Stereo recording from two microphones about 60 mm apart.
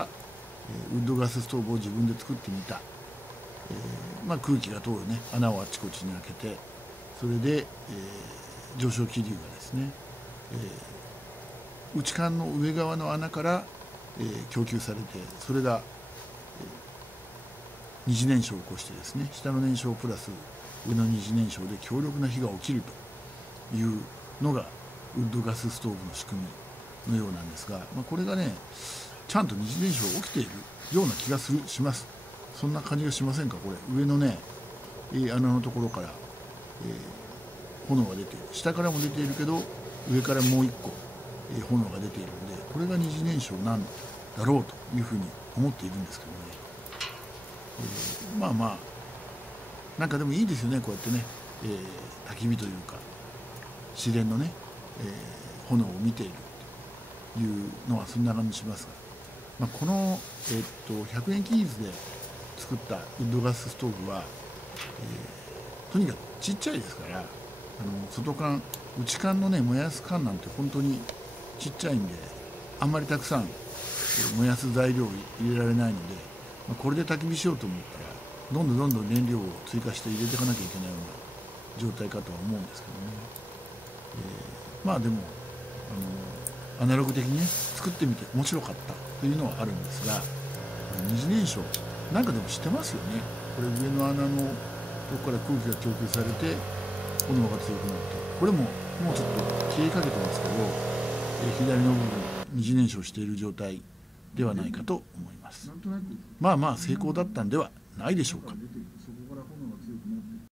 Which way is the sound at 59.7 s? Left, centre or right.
Left.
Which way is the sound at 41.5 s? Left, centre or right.
Centre.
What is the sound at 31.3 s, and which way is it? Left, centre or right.
Speech, centre.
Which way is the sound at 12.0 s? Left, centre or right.
Centre.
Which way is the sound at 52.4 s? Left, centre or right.
Centre.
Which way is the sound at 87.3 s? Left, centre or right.
Left.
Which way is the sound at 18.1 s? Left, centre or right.
Centre.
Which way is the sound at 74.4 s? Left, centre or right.
Centre.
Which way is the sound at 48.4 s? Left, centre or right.
Centre.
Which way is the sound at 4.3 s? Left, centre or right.
Centre.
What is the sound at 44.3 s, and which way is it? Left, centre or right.
Speech, centre.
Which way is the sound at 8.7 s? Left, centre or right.
Centre.